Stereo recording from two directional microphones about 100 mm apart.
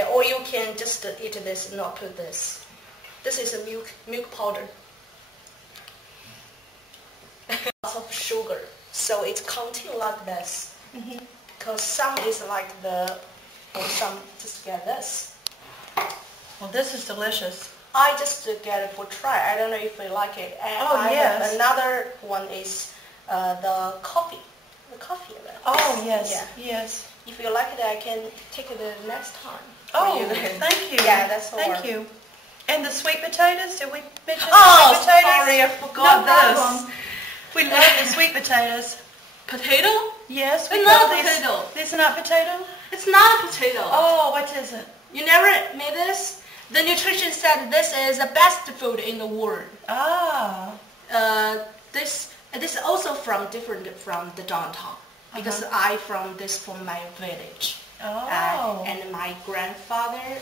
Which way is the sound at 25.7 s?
15° left (ahead or behind).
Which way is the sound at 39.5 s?
5° left (ahead or behind).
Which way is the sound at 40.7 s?
5° left (ahead or behind).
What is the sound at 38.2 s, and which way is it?
A woman's voice, 20° right (ahead or behind).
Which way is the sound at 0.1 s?
10° left (ahead or behind).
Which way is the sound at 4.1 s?
5° left (ahead or behind).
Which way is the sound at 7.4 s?
10° left (ahead or behind).